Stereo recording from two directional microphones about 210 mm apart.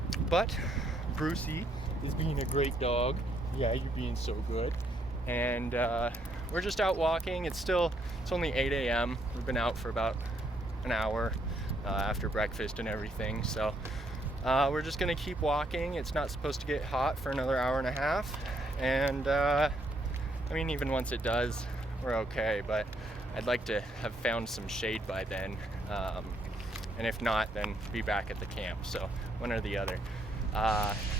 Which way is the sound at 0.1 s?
Centre (ahead or behind).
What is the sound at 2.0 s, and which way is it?
Speech, 30° left (ahead or behind).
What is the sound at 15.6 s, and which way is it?
Speech, centre (ahead or behind).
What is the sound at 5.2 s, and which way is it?
Speech, 10° left (ahead or behind).